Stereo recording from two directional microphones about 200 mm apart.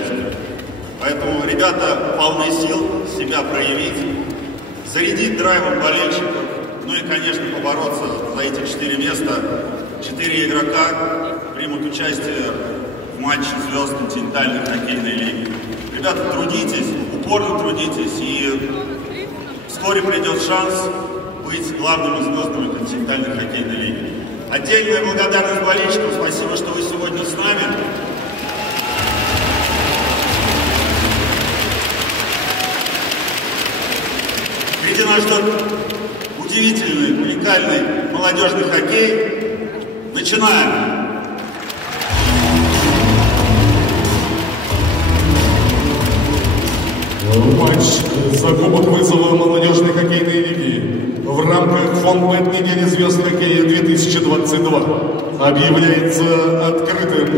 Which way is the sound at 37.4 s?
20° right (ahead or behind).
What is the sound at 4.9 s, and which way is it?
A man's voice, 25° right (ahead or behind).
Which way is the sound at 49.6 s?
20° right (ahead or behind).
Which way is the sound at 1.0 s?
20° right (ahead or behind).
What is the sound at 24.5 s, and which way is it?
A man's voice, 25° right (ahead or behind).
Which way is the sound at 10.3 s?
30° right (ahead or behind).